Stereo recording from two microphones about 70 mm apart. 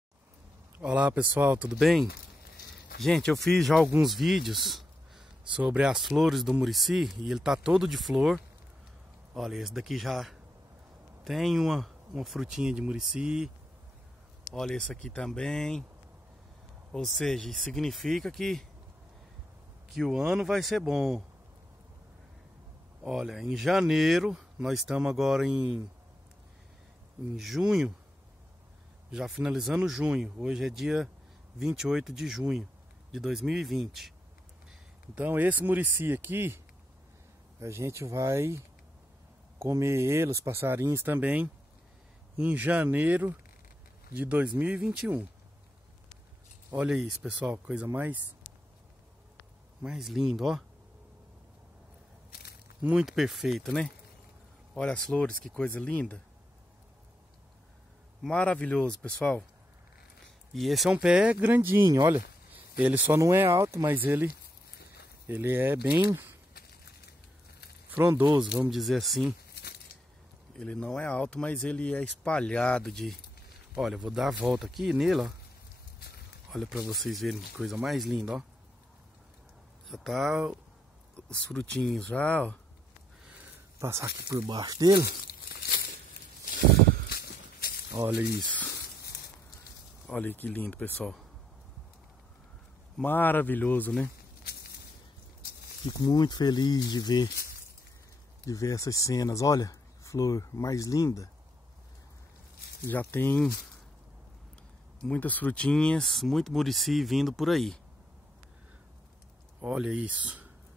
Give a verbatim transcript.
Olá pessoal, tudo bem? Gente, eu fiz já alguns vídeos sobre as flores do murici e ele tá todo de flor. Olha, esse daqui já tem uma, uma frutinha de murici. Olha esse aqui também. Ou seja, isso significa que, que o ano vai ser bom. Olha, em janeiro, nós estamos agora em, em junho. Já finalizando junho, hoje é dia vinte e oito de junho de dois mil e vinte. Então esse murici aqui, a gente vai comer ele, os passarinhos também, em janeiro de dois mil e vinte e um. Olha isso pessoal, coisa mais, mais linda, ó. Muito perfeito, né? Olha as flores, que coisa linda. Maravilhoso, pessoal. E esse é um pé grandinho, olha. Ele só não é alto, mas ele ele é bem frondoso, vamos dizer assim. Ele não é alto, mas ele é espalhado de... Olha, eu vou dar a volta aqui nele, ó. Olha para vocês verem que coisa mais linda, ó. Já tá os frutinhos já, ó. Passar aqui por baixo dele. Olha isso. Olha que lindo, pessoal. Maravilhoso, né? Fico muito feliz de ver de ver essas cenas. Olha, flor mais linda. Já tem muitas frutinhas, muito murici vindo por aí. Olha isso.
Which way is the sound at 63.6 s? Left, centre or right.
Right.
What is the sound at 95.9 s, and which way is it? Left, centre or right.
Speech, left.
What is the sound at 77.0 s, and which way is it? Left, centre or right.
Speech, centre.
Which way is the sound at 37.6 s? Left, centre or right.
Right.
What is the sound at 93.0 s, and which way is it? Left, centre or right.
A man's voice, left.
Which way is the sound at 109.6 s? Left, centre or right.
Centre.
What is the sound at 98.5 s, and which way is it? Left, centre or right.
Speech, left.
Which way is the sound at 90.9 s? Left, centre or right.
Centre.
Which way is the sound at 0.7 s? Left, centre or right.
Centre.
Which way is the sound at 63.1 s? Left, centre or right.
Right.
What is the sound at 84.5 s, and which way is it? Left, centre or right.
Speech, right.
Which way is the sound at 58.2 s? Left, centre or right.
Centre.